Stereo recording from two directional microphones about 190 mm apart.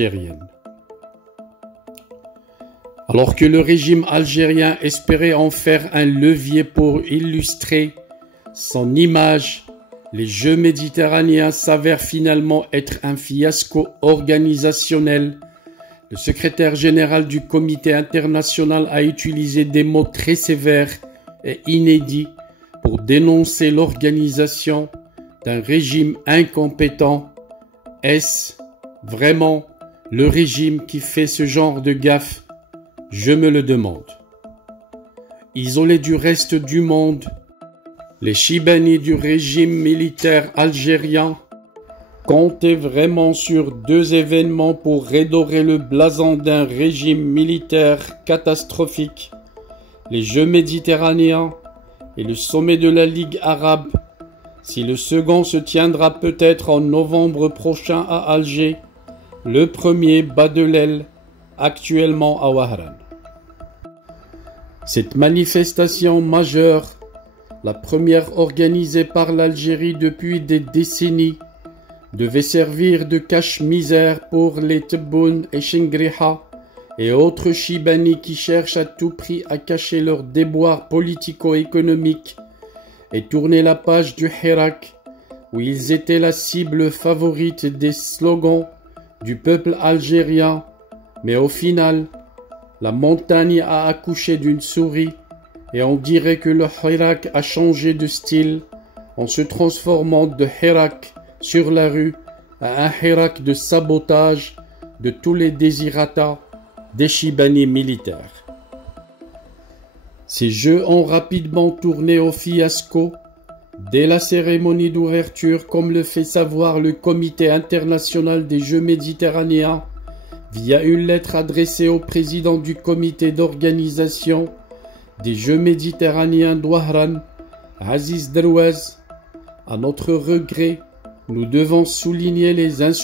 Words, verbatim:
algérienne. Alors que le régime algérien espérait en faire un levier pour illustrer son image, les Jeux méditerranéens s'avèrent finalement être un fiasco organisationnel. Le secrétaire général du Comité international a utilisé des mots très sévères et inédits pour dénoncer l'organisation d'un régime incompétent. Est-ce vraiment le régime qui fait ce genre de gaffe? Je me le demande. Isolés du reste du monde, les Chibani du régime militaire algérien comptaient vraiment sur deux événements pour redorer le blason d'un régime militaire catastrophique: les Jeux méditerranéens et le sommet de la Ligue arabe. Si le second se tiendra peut-être en novembre prochain à Alger, le premier bat de l'aile actuellement à Wahran. Cette manifestation majeure, la première organisée par l'Algérie depuis des décennies, devait servir de cache-misère pour les Tebboune et Chingriha et autres Chibani qui cherchent à tout prix à cacher leurs déboires politico-économiques et tourner la page du Hirak, où ils étaient la cible favorite des slogans du peuple algérien. Mais au final, la montagne a accouché d'une souris et on dirait que le Hirak a changé de style en se transformant de Hirak sur la rue à un Hirak de sabotage de tous les désirata des Chibani militaires. Ces jeux ont rapidement tourné au fiasco dès la cérémonie d'ouverture, comme le fait savoir le Comité international des Jeux méditerranéens via une lettre adressée au président du comité d'organisation des Jeux méditerranéens d'Wahran, Aziz Drouaz. À notre regret, nous devons souligner les insultes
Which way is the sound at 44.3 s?
40° right (ahead or behind).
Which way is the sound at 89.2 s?
45° right (ahead or behind).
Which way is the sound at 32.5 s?
Centre (ahead or behind).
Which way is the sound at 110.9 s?
45° right (ahead or behind).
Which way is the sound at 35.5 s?
45° right (ahead or behind).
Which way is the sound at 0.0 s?
45° right (ahead or behind).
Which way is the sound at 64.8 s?
45° right (ahead or behind).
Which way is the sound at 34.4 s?
Centre (ahead or behind).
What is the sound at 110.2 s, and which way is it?
Speech, 50° right (ahead or behind).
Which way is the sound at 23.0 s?
45° right (ahead or behind).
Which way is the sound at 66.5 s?
45° right (ahead or behind).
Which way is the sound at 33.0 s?
45° right (ahead or behind).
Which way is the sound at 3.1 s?
45° right (ahead or behind).